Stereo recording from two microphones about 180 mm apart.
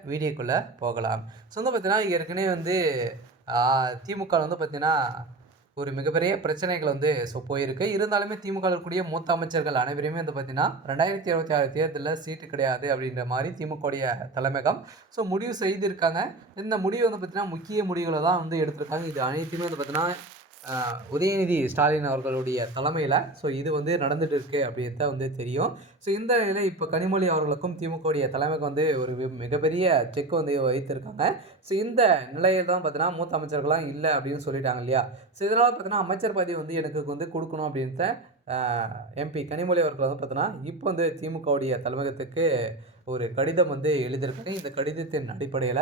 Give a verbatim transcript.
வீடியோக்குள்ளே போகலாம். ஸோ வந்து பார்த்தீங்கன்னா ஏற்கனவே வந்து திமுக வந்து பார்த்தீங்கன்னா ஒரு மிகப்பெரிய பிரச்சனைகள் வந்து ஸோ போயிருக்கு. இருந்தாலுமே திமுக இருக்கக்கூடிய மூத்த அமைச்சர்கள் அனைவருமே வந்து பார்த்தீங்கன்னா ரெண்டாயிரத்தி இருபத்தி ஆறு தேர்தலில் சீட்டு கிடையாது அப்படின்ற மாதிரி திமுகவுடைய தலைமையகம் ஸோ முடிவு செய்திருக்காங்க. இந்த முடிவு வந்து பார்த்தீங்கன்னா முக்கிய முடிவுகளை தான் வந்து எடுத்திருக்காங்க. இது அனைத்துமே வந்து பார்த்தீங்கன்னா உதயநிதி ஸ்டாலின் அவர்களுடைய தலைமையில் ஸோ இது வந்து நடந்துட்டு இருக்கு அப்படின்னு தான் வந்து தெரியும். ஸோ இந்த நிலையில் இப்போ கனிமொழி அவர்களுக்கும் திமுகவுடைய தலைமைக்கு வந்து ஒரு மிகப்பெரிய செக் வந்து வைத்திருக்காங்க. ஸோ இந்த நிலையில் தான் பார்த்தீங்கன்னா மூத்த அமைச்சர்கள்லாம் இல்லை அப்படின்னு சொல்லிட்டாங்க இல்லையா. ஸோ இதனால் பார்த்தீங்கன்னா அமைச்சர் பதவி வந்து எனக்கு வந்து கொடுக்கணும் அப்படின்ட்டு எம்பி கனிமொழி அவர்கள் வந்து பார்த்தீங்கன்னா இப்போ வந்து திமுகவுடைய தலைமையகத்துக்கு ஒரு கடிதம் வந்து எழுதியிருக்காங்க. இந்த கடிதத்தின் அடிப்படையில்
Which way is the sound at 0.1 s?
20° right (ahead or behind).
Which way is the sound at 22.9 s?
30° right (ahead or behind).